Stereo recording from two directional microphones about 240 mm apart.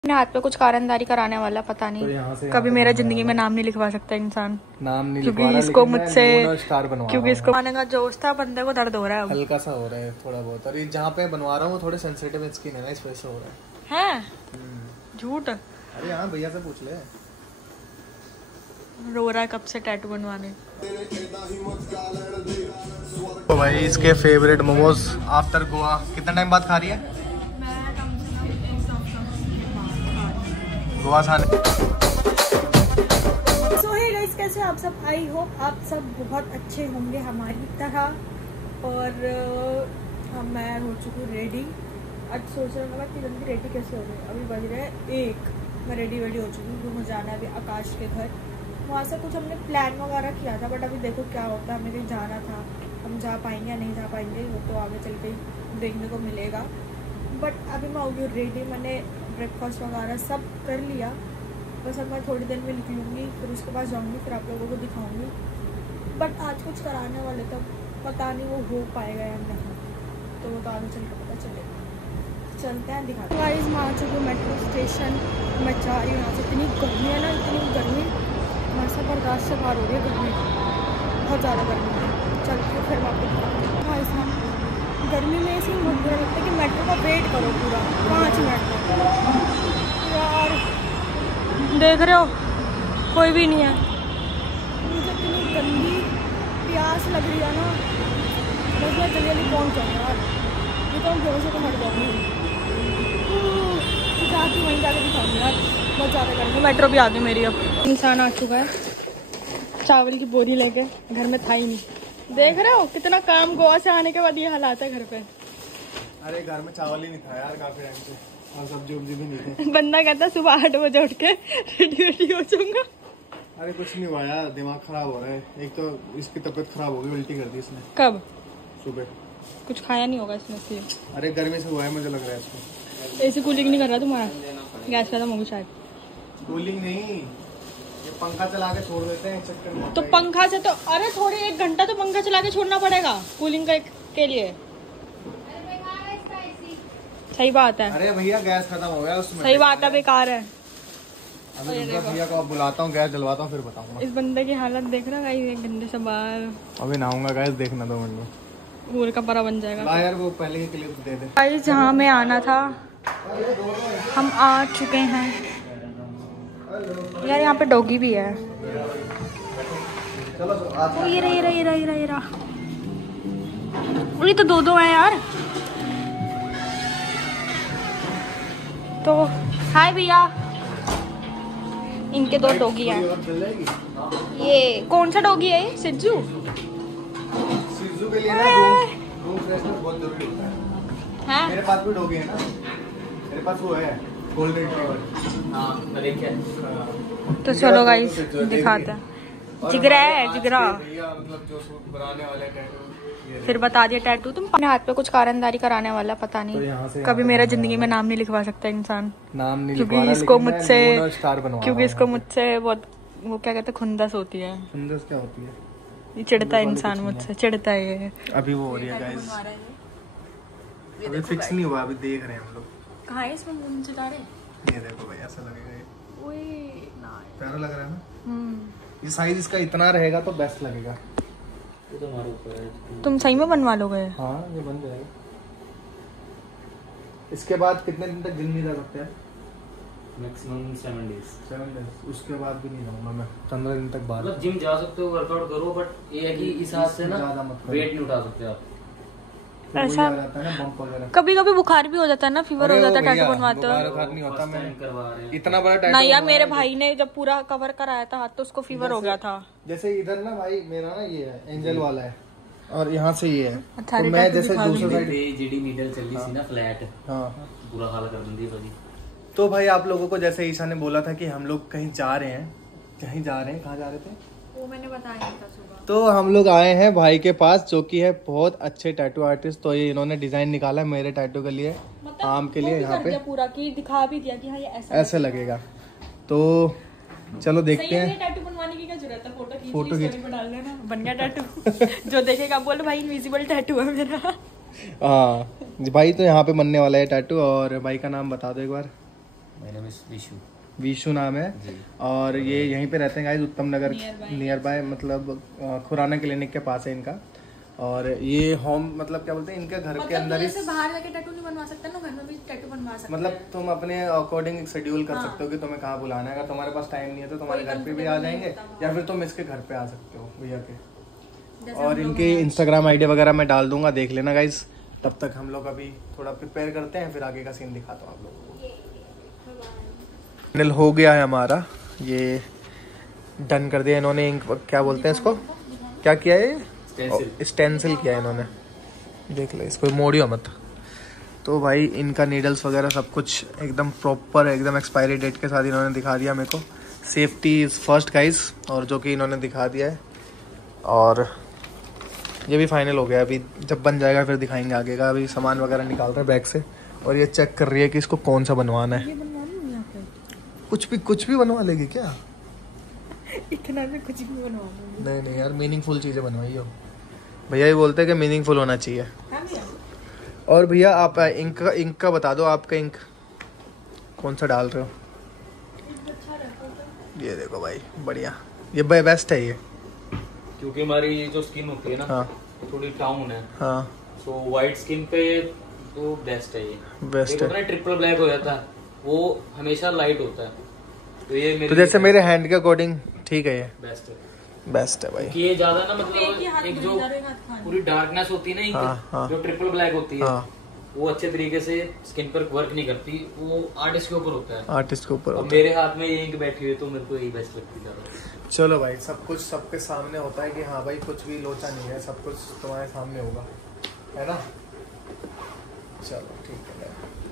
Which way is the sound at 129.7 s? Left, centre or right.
Centre.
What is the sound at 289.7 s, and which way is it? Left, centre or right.
A woman's voice, centre.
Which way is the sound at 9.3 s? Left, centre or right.
Right.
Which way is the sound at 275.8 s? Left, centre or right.
Centre.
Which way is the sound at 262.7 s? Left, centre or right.
Right.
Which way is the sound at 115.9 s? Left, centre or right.
Left.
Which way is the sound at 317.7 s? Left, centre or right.
Centre.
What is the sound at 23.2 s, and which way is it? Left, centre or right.
Speech, centre.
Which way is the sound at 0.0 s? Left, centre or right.
Centre.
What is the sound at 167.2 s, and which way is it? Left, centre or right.
Speech, centre.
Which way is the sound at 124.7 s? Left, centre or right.
Left.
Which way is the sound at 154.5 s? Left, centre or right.
Right.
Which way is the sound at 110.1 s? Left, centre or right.
Centre.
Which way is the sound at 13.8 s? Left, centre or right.
Centre.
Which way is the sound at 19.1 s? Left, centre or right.
Centre.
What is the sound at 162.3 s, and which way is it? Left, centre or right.
Speech, centre.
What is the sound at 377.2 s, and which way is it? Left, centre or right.
A man's voice, centre.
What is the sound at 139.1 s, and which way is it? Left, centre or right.
Speech, centre.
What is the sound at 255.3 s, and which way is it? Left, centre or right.
A man's voice, right.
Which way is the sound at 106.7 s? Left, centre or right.
Centre.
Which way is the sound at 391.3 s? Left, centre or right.
Centre.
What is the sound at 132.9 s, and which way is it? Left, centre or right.
A woman's voice, centre.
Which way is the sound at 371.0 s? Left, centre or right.
Centre.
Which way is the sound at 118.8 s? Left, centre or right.
Centre.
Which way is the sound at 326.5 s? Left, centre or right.
Centre.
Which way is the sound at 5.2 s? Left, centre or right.
Centre.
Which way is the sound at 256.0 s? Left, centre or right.
Right.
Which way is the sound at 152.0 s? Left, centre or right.
Centre.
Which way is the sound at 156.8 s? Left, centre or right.
Centre.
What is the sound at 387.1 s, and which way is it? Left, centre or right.
A man's voice, centre.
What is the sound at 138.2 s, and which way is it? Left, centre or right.
A woman's voice, centre.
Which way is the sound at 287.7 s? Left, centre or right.
Centre.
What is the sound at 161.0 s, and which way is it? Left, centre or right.
Speech, centre.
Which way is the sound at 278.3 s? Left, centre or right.
Left.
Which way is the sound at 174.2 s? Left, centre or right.
Centre.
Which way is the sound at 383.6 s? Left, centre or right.
Centre.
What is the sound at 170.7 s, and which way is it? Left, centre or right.
Speech, centre.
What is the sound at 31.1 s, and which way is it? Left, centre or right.
Music, centre.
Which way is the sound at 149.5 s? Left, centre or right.
Centre.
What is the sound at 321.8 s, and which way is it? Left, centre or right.
Speech, centre.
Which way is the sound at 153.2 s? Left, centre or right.
Centre.